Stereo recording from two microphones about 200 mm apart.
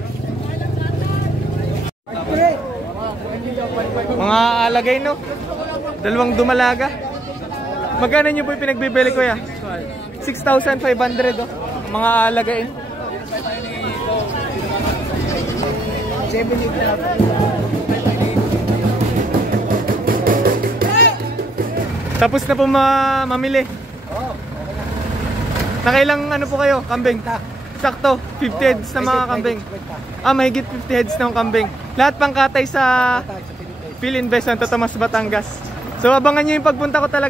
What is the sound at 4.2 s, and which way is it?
Speech, 5° left (ahead or behind).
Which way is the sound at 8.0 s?
5° left (ahead or behind).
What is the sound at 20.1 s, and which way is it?
Music, 45° right (ahead or behind).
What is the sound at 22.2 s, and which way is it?
A man's voice, centre (ahead or behind).